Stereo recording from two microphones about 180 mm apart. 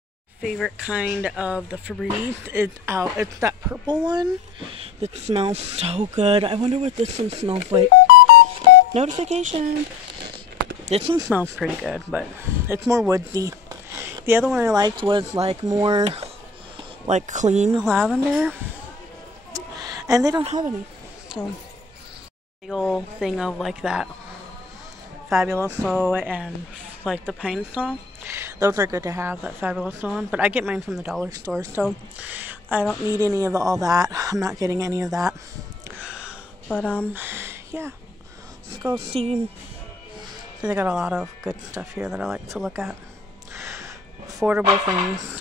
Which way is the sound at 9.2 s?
40° right (ahead or behind).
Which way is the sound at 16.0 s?
35° right (ahead or behind).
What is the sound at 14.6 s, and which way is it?
Speech, 20° right (ahead or behind).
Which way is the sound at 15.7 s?
20° right (ahead or behind).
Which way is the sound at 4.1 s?
25° right (ahead or behind).